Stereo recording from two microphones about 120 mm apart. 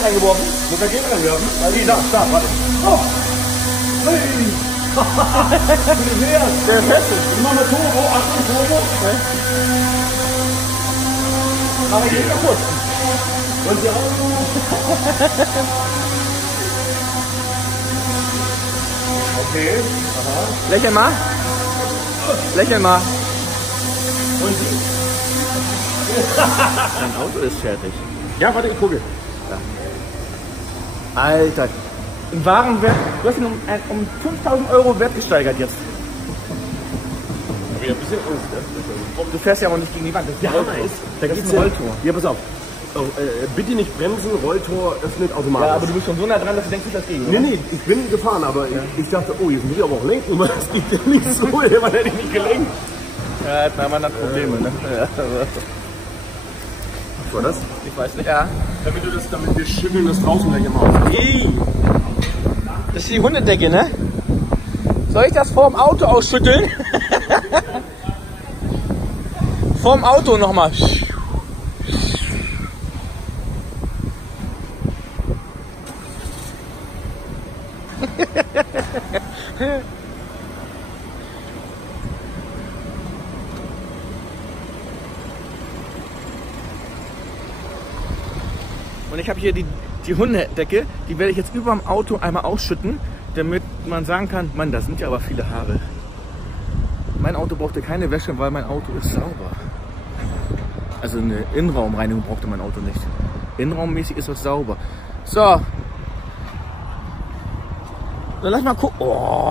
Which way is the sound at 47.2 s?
30° left (ahead or behind).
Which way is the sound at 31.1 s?
30° right (ahead or behind).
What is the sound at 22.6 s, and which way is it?
Speech, 20° right (ahead or behind).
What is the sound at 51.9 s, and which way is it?
Speech, 10° left (ahead or behind).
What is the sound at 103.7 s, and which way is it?
Speech, 15° left (ahead or behind).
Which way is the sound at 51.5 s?
25° left (ahead or behind).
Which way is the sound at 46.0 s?
15° right (ahead or behind).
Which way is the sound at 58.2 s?
15° right (ahead or behind).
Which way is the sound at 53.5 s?
15° right (ahead or behind).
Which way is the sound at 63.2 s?
35° right (ahead or behind).